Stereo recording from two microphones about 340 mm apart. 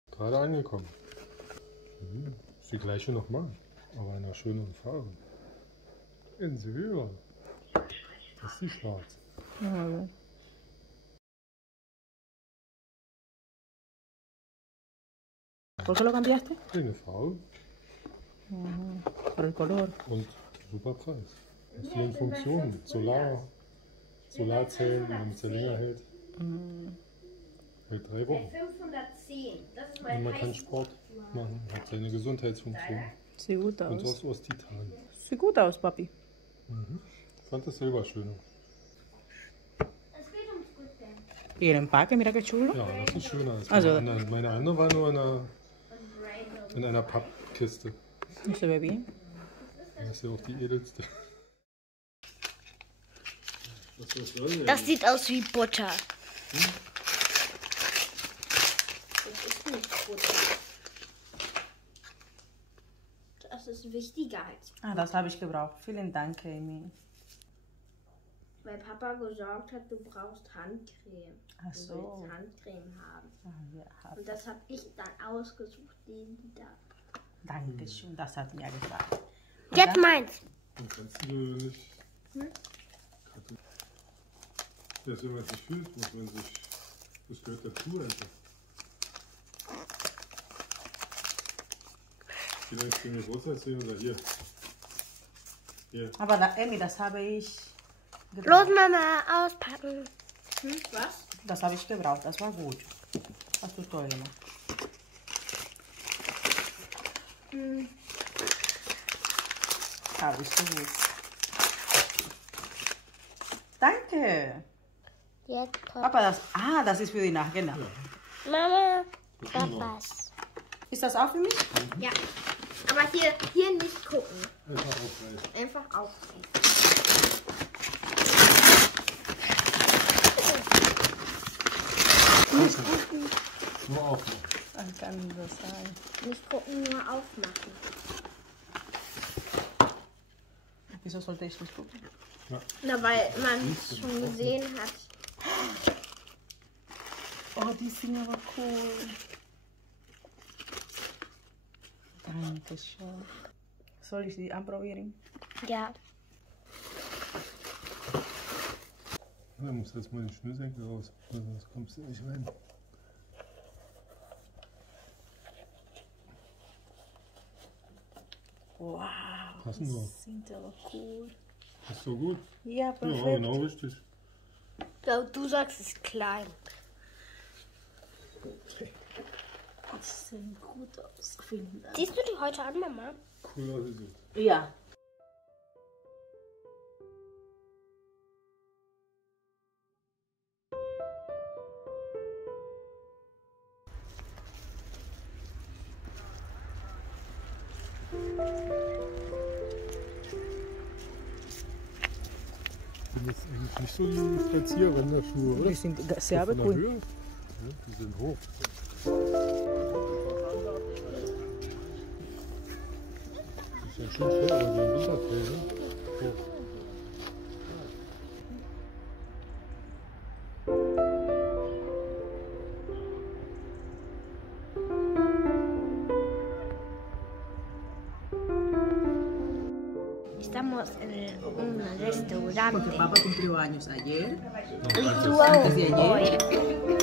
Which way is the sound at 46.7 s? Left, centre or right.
Centre.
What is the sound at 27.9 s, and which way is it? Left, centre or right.
Speech, centre.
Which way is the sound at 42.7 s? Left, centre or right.
Centre.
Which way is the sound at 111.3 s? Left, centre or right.
Centre.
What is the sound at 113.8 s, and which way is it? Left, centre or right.
Speech, centre.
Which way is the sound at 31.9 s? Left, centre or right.
Centre.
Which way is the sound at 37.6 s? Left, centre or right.
Centre.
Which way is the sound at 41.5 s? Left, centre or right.
Centre.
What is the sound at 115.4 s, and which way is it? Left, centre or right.
A child's voice, centre.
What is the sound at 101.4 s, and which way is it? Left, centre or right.
A woman's voice, centre.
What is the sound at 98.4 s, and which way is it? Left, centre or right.
A woman's voice, centre.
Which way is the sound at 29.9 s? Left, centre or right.
Centre.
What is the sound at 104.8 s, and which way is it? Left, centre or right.
Scissors, centre.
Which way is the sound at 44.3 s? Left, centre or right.
Centre.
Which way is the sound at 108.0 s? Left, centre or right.
Centre.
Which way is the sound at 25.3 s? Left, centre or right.
Centre.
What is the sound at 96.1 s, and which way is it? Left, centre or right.
A woman's voice, centre.